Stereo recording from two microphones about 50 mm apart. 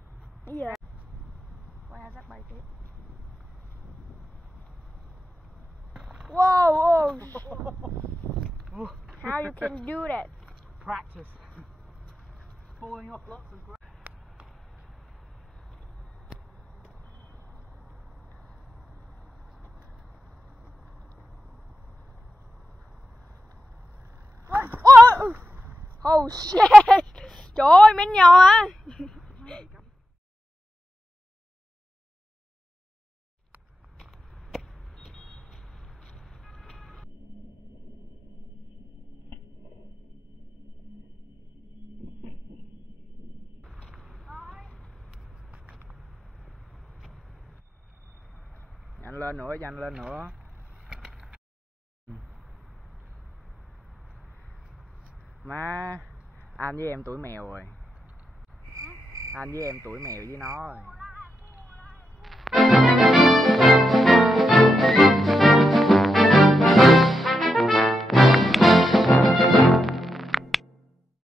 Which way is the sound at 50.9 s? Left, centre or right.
Centre.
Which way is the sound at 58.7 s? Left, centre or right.
Right.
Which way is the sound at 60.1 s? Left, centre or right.
Right.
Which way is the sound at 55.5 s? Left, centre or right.
Left.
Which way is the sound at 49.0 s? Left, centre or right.
Left.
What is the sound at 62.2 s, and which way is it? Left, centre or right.
Music, centre.